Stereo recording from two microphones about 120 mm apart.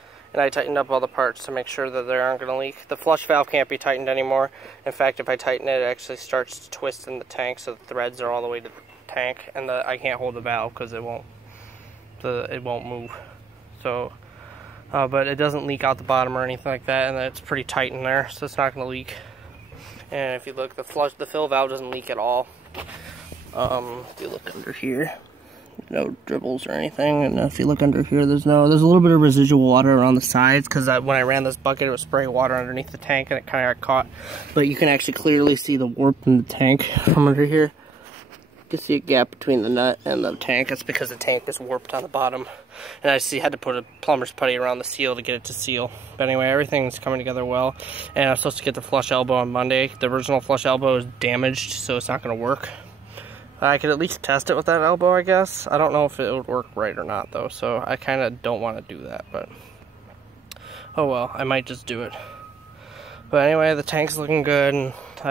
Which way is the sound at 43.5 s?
Centre (ahead or behind).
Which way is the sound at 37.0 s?
15° right (ahead or behind).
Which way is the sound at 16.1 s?
5° left (ahead or behind).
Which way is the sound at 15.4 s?
20° left (ahead or behind).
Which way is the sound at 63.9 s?
15° right (ahead or behind).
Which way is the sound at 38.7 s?
20° right (ahead or behind).